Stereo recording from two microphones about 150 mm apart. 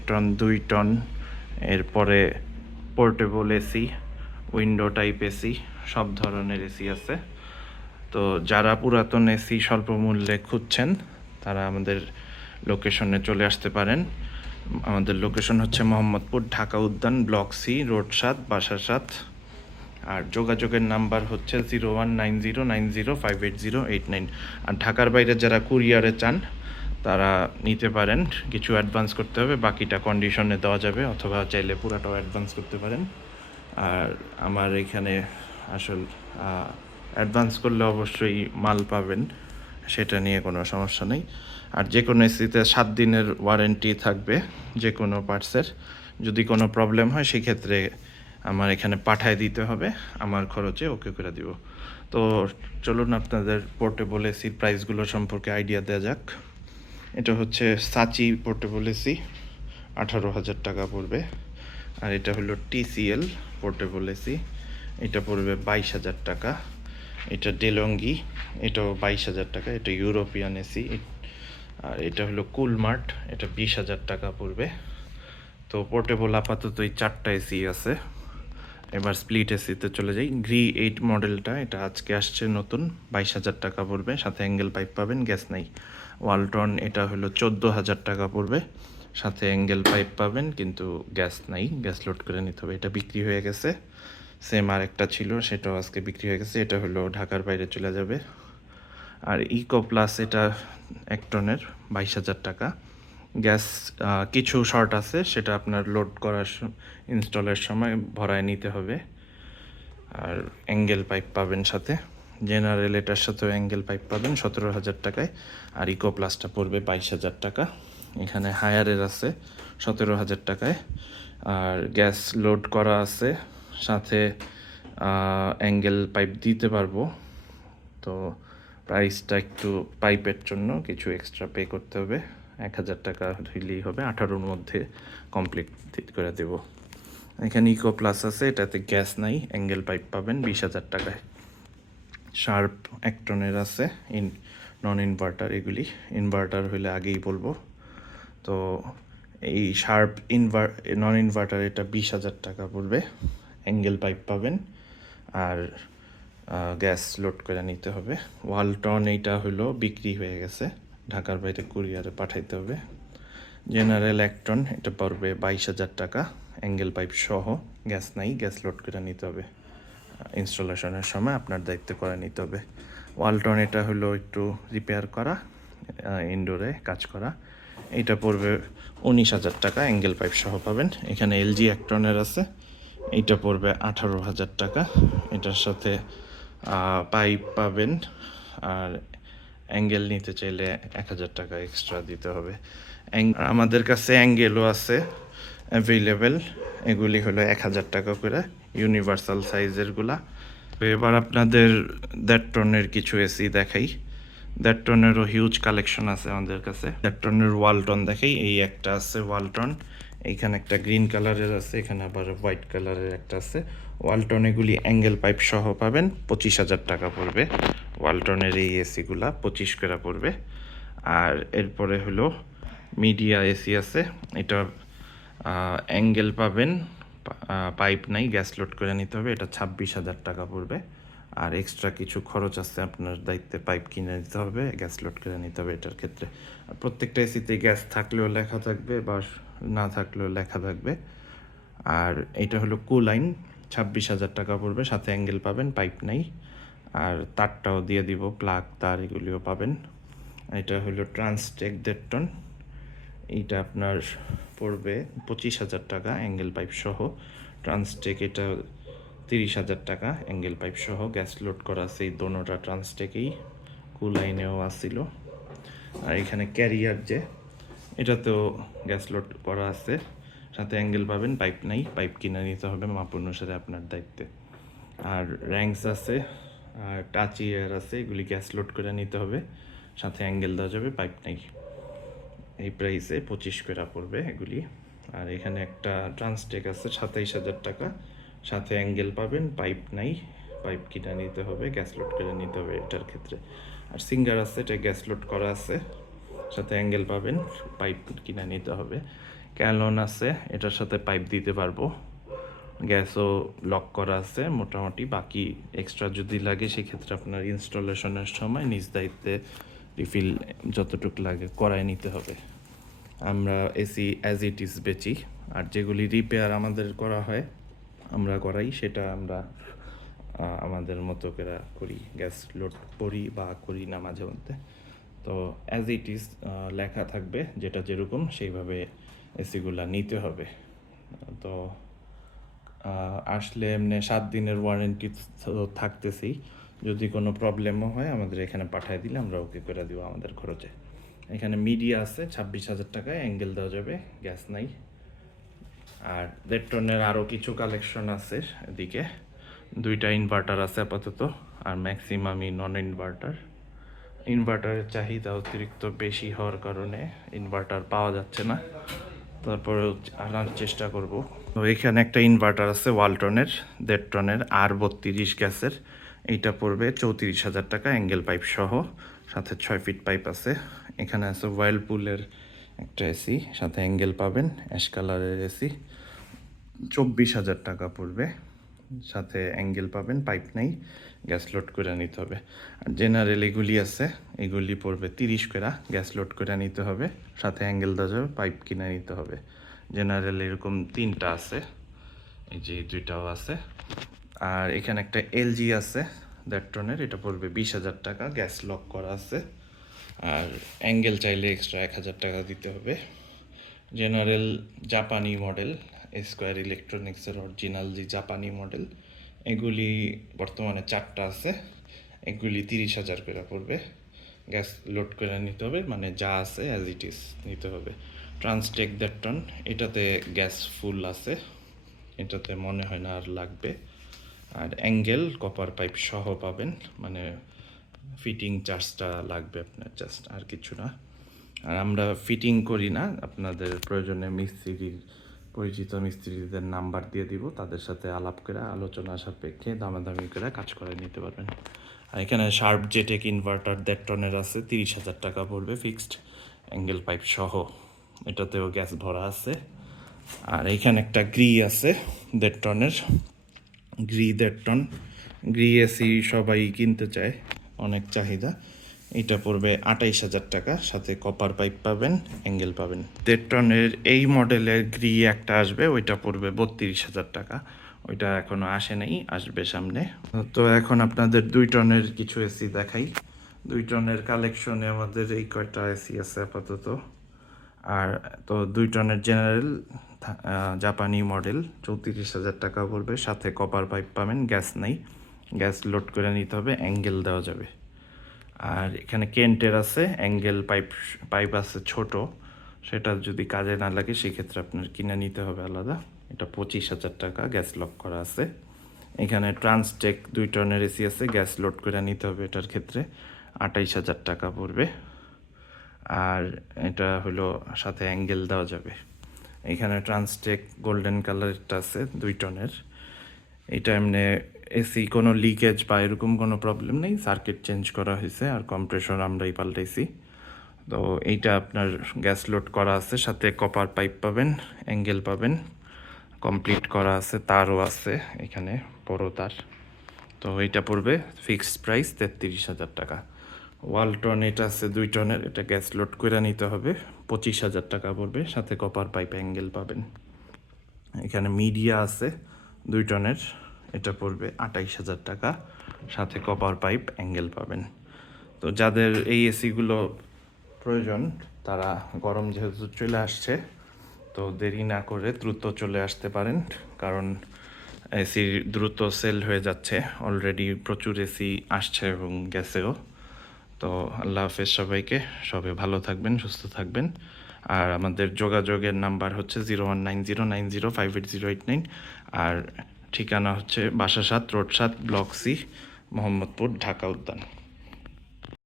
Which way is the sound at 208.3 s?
50° right (ahead or behind).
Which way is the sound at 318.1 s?
90° left.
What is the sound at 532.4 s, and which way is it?
Speech, 25° left (ahead or behind).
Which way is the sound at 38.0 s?
Centre (ahead or behind).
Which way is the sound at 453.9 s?
65° right (ahead or behind).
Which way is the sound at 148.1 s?
25° right (ahead or behind).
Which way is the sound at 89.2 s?
30° right (ahead or behind).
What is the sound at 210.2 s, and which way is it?
Speech, 20° left (ahead or behind).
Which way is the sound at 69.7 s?
Centre (ahead or behind).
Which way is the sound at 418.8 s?
60° right (ahead or behind).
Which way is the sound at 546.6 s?
15° left (ahead or behind).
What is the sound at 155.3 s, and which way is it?
Speech, 30° right (ahead or behind).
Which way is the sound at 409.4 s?
50° right (ahead or behind).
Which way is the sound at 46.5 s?
10° right (ahead or behind).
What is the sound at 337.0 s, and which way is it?
Speech, 60° left (ahead or behind).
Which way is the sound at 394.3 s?
25° right (ahead or behind).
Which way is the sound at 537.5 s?
40° left (ahead or behind).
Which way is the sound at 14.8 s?
Centre (ahead or behind).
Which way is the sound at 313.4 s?
75° left (ahead or behind).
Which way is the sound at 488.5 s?
10° left (ahead or behind).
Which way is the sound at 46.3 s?
20° right (ahead or behind).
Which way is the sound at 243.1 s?
50° left (ahead or behind).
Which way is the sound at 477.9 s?
15° left (ahead or behind).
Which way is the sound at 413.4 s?
50° right (ahead or behind).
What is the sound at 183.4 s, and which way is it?
Speech, 40° right (ahead or behind).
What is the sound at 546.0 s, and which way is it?
Speech, 5° left (ahead or behind).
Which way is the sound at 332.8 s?
55° left (ahead or behind).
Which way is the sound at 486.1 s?
20° left (ahead or behind).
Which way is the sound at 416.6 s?
60° right (ahead or behind).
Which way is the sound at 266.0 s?
45° left (ahead or behind).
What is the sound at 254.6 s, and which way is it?
Speech, 60° left (ahead or behind).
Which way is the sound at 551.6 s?
30° left (ahead or behind).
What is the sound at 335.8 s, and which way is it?
Speech, 45° left (ahead or behind).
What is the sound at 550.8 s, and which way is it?
Speech, 20° left (ahead or behind).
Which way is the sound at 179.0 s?
35° right (ahead or behind).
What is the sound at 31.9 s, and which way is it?
Speech, 35° left (ahead or behind).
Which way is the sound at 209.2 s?
20° right (ahead or behind).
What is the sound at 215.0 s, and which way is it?
Speech, 30° left (ahead or behind).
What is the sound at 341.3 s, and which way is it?
Speech, 80° left.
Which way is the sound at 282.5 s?
45° left (ahead or behind).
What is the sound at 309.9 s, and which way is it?
Speech, 55° left (ahead or behind).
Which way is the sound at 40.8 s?
30° right (ahead or behind).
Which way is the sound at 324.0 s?
70° left (ahead or behind).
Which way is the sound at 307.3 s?
60° left (ahead or behind).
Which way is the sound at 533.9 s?
40° left (ahead or behind).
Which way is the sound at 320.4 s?
60° left (ahead or behind).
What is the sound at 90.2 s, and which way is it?
Speech, 35° right (ahead or behind).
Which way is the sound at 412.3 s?
70° right (ahead or behind).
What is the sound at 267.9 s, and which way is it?
Speech, 45° left (ahead or behind).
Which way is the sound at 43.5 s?
35° right (ahead or behind).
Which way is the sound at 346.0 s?
85° left.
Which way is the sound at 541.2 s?
20° left (ahead or behind).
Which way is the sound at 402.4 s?
60° right (ahead or behind).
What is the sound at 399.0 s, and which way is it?
Speech, 45° right (ahead or behind).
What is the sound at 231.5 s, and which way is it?
Speech, 25° left (ahead or behind).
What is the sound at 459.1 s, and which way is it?
Speech, 55° right (ahead or behind).